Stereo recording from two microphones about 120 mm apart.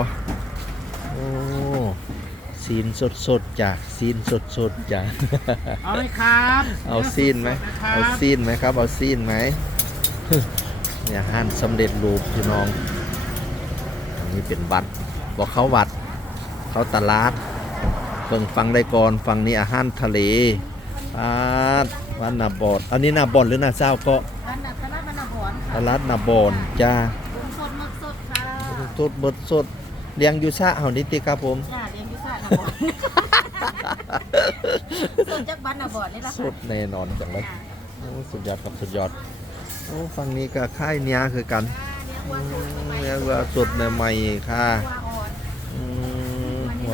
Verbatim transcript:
โอ้ซีนสดสดจ้ะซีนสดสดจ้ะเอาไหมครับเอาซีนไหมเอาซีนไหมครับเอาซีนไหมเนี่ยหั่นสำเร็จรูปพี่น้องอันนี้เป็นวัดบอกเขาวัดเขาตลาดเพิ่งฟังได้ก่อนฟังนี้อาหารทะเลอ่าวันนาบอนอันนี้นาบอนหรือนาเศร้าก็ตลาดนาบอนจ้าสดมดสดค่ะสดมดสดเลี้ยงยูซ่าเฮานิติครับผมเลี้ยงยูซ่านาบอนสดจากบ้านนาบอนนี่แหละสดแน่นอนจังเลยสุดยอดครับสุดยอดโอ้ฝั่งนี้ก็ค่ายเนี้ยคือกันเนี้ยว่าสดใหม่ค่ะ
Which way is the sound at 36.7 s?
35° left (ahead or behind).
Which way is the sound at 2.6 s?
50° left (ahead or behind).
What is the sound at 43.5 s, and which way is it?
Hiccup, 35° left (ahead or behind).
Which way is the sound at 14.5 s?
30° left (ahead or behind).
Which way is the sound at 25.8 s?
55° left (ahead or behind).